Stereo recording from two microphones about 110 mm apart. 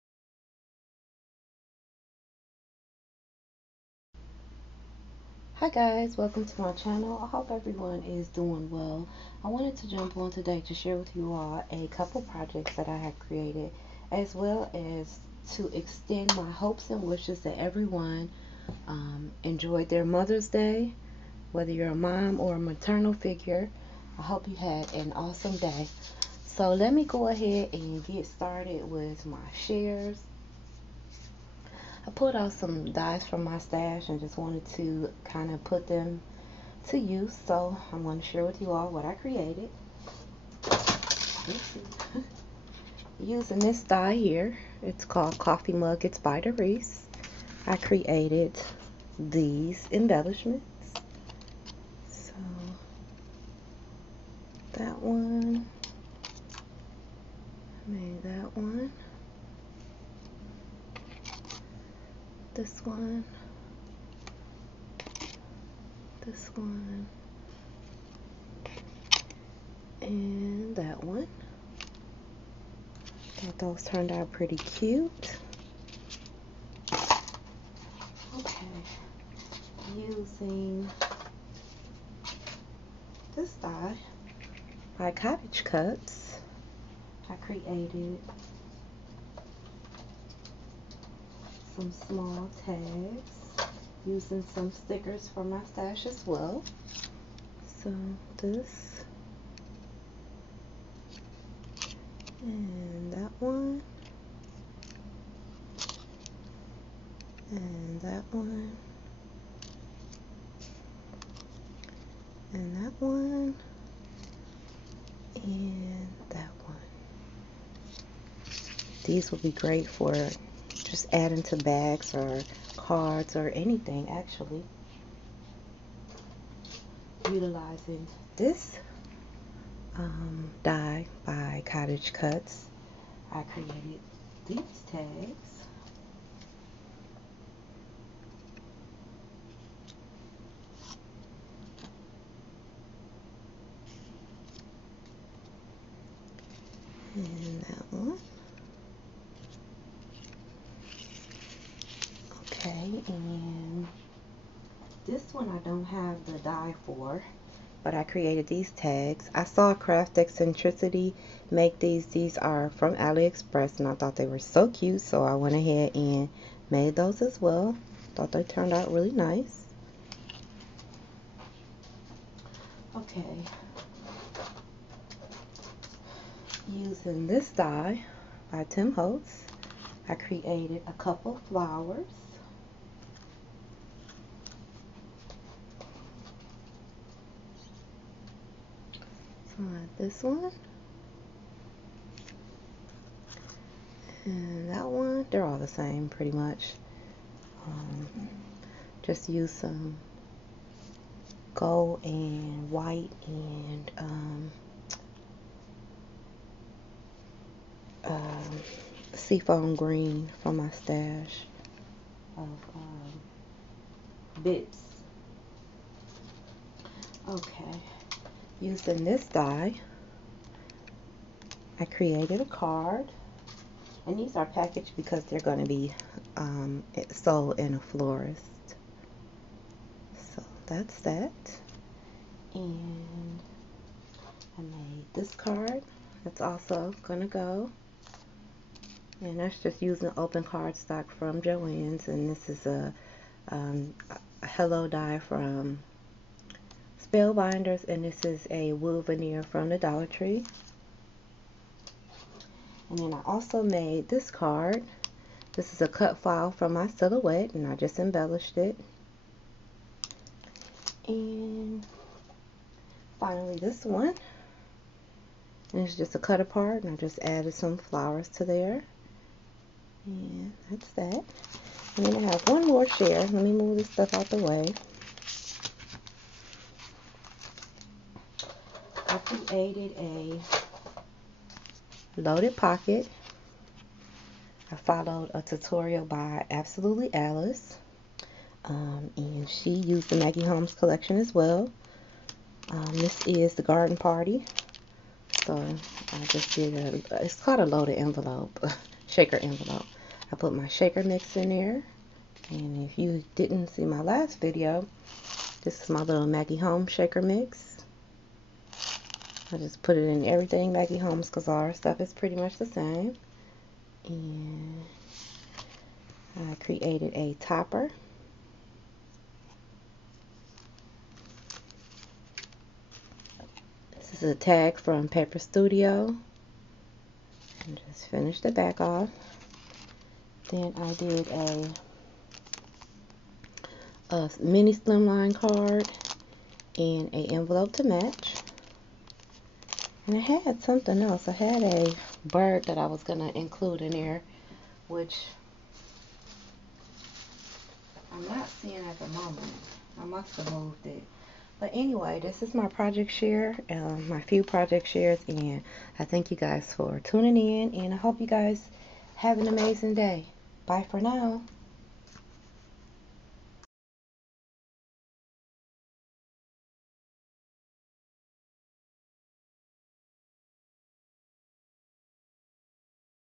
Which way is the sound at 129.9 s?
25° left (ahead or behind).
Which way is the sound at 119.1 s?
30° left (ahead or behind).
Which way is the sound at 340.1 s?
40° left (ahead or behind).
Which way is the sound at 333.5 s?
40° left (ahead or behind).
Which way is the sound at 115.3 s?
30° left (ahead or behind).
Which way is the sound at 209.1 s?
40° left (ahead or behind).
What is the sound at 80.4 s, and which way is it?
Speech, 40° left (ahead or behind).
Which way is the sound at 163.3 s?
35° left (ahead or behind).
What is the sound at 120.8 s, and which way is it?
A woman's voice, 30° left (ahead or behind).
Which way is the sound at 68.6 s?
5° left (ahead or behind).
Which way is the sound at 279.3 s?
35° left (ahead or behind).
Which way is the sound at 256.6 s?
30° left (ahead or behind).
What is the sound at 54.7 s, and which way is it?
Speech, 25° left (ahead or behind).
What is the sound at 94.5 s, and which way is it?
A woman's voice, 30° left (ahead or behind).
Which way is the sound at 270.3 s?
35° left (ahead or behind).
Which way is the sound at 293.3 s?
40° left (ahead or behind).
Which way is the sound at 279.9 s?
35° left (ahead or behind).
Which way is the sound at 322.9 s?
15° left (ahead or behind).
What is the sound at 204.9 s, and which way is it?
Tick, 30° left (ahead or behind).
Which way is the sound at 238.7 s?
15° left (ahead or behind).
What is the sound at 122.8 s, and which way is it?
Speech, 35° left (ahead or behind).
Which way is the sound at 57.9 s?
20° left (ahead or behind).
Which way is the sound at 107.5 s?
30° left (ahead or behind).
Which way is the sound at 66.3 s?
15° left (ahead or behind).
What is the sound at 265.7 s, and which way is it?
Speech, 30° left (ahead or behind).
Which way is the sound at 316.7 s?
35° left (ahead or behind).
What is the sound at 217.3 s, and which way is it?
Speech, 40° left (ahead or behind).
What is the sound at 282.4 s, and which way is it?
Speech, 25° left (ahead or behind).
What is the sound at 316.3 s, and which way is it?
Speech, 25° left (ahead or behind).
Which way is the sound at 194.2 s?
25° left (ahead or behind).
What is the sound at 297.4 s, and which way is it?
Speech, 30° left (ahead or behind).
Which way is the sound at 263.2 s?
30° left (ahead or behind).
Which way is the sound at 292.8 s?
5° left (ahead or behind).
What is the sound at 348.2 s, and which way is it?
Speech, 40° right (ahead or behind).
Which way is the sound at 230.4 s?
25° left (ahead or behind).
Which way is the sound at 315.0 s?
5° right (ahead or behind).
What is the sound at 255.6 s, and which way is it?
Speech, 30° left (ahead or behind).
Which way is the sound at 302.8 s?
40° left (ahead or behind).